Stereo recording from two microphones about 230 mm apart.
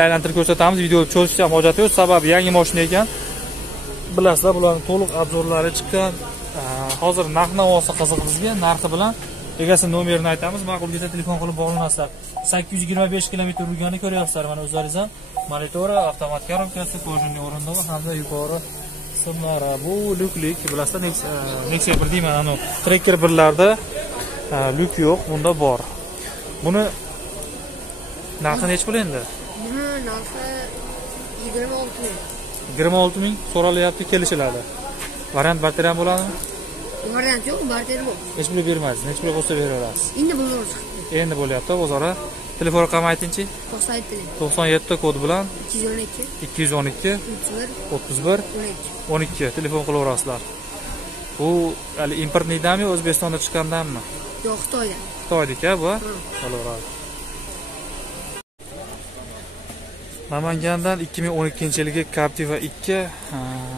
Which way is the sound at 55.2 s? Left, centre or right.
Centre.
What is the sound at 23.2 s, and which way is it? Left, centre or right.
Speech, centre.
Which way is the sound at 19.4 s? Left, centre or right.
Left.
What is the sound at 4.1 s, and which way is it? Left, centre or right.
Speech, centre.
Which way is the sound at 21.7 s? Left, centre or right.
Right.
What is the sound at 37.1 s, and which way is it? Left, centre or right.
Speech, right.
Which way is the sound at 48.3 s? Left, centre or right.
Centre.